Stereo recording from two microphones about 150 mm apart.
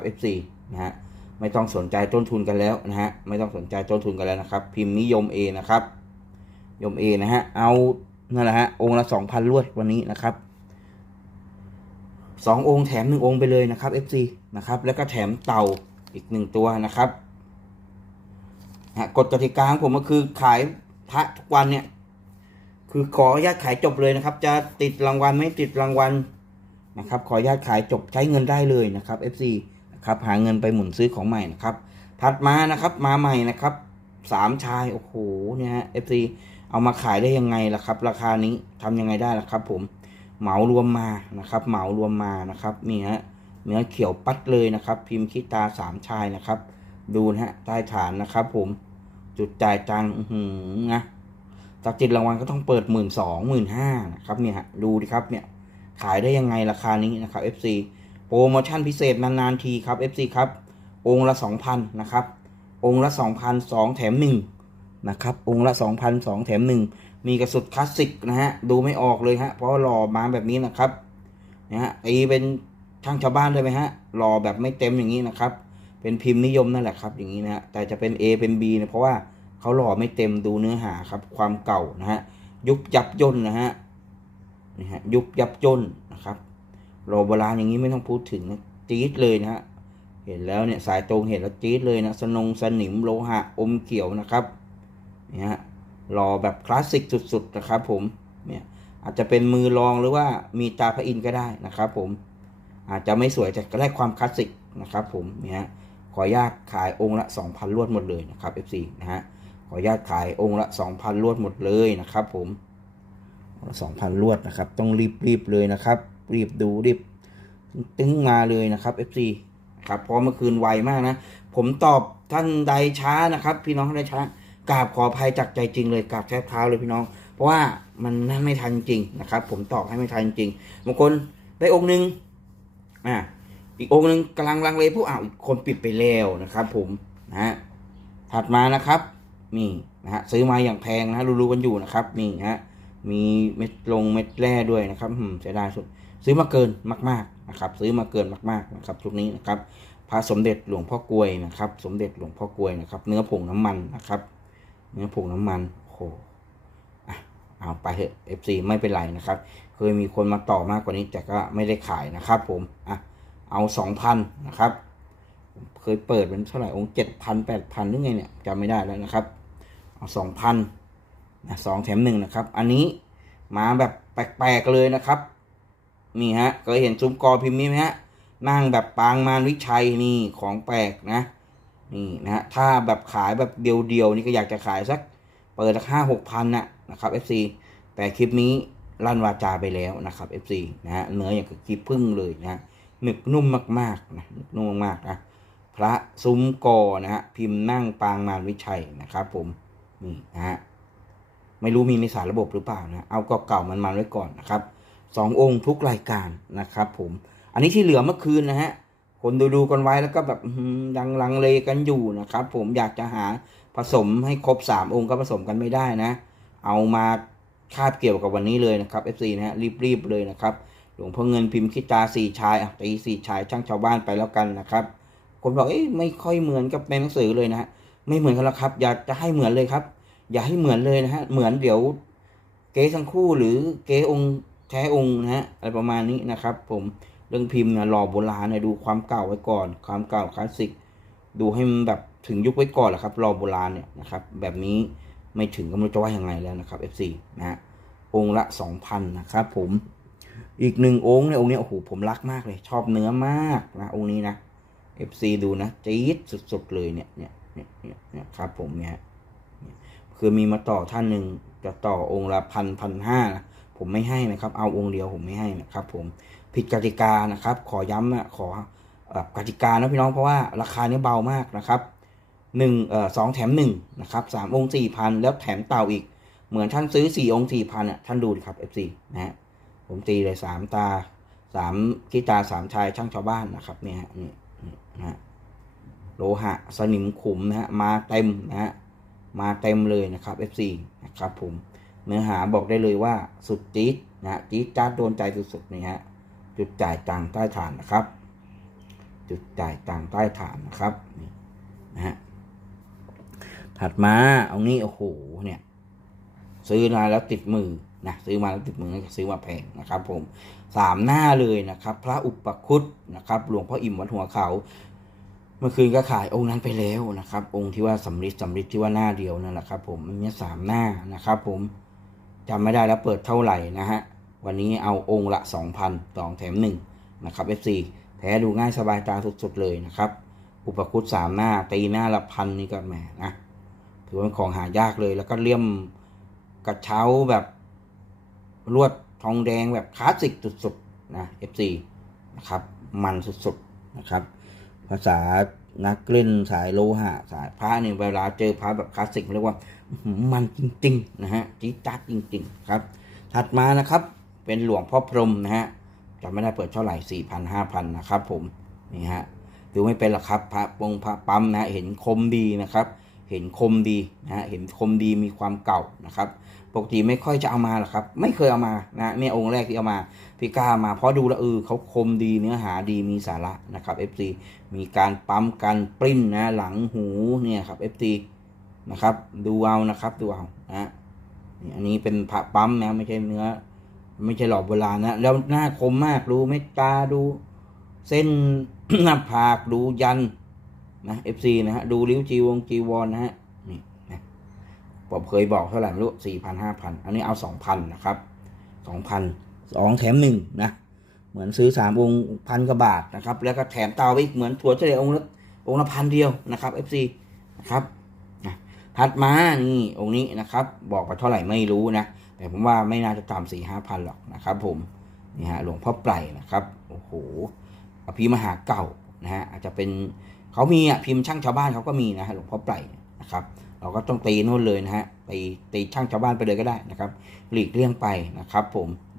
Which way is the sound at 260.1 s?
Centre (ahead or behind).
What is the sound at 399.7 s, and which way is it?
Speech, 40° right (ahead or behind).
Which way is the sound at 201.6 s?
20° right (ahead or behind).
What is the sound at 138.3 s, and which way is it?
Speech, centre (ahead or behind).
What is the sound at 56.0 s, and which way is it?
Speech, 5° right (ahead or behind).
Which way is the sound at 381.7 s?
Centre (ahead or behind).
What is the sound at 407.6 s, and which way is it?
Speech, 15° right (ahead or behind).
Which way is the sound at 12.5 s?
10° right (ahead or behind).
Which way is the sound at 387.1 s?
5° right (ahead or behind).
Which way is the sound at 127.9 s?
10° left (ahead or behind).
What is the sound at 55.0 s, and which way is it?
Speech, 25° right (ahead or behind).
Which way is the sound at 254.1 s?
20° right (ahead or behind).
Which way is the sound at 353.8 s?
20° right (ahead or behind).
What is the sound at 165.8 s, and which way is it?
Speech, 10° right (ahead or behind).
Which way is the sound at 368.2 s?
10° right (ahead or behind).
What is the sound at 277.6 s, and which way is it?
Speech, 15° right (ahead or behind).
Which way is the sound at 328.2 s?
10° right (ahead or behind).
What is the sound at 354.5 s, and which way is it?
Speech, centre (ahead or behind).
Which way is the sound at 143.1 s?
5° right (ahead or behind).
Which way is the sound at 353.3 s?
40° right (ahead or behind).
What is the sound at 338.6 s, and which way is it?
Speech, 5° right (ahead or behind).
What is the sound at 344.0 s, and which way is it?
Speech, 35° right (ahead or behind).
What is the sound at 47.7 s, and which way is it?
Speech, 5° right (ahead or behind).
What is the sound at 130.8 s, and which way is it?
Speech, 15° right (ahead or behind).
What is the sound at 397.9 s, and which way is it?
Speech, 20° right (ahead or behind).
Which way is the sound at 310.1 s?
Centre (ahead or behind).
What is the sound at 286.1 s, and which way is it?
Speech, centre (ahead or behind).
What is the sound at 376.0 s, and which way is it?
Speech, 15° right (ahead or behind).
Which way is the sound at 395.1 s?
15° right (ahead or behind).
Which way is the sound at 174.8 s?
15° right (ahead or behind).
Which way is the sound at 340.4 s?
15° right (ahead or behind).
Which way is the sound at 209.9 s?
20° right (ahead or behind).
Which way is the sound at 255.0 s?
5° right (ahead or behind).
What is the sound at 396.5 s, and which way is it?
Speech, 20° right (ahead or behind).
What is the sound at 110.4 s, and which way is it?
Speech, 5° right (ahead or behind).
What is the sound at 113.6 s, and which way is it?
Speech, 25° right (ahead or behind).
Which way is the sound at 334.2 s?
5° right (ahead or behind).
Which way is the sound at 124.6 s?
Centre (ahead or behind).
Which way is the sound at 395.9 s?
5° right (ahead or behind).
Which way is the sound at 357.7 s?
Centre (ahead or behind).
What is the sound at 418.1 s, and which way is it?
Speech, centre (ahead or behind).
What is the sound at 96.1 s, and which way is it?
Speech, 5° right (ahead or behind).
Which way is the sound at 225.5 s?
5° right (ahead or behind).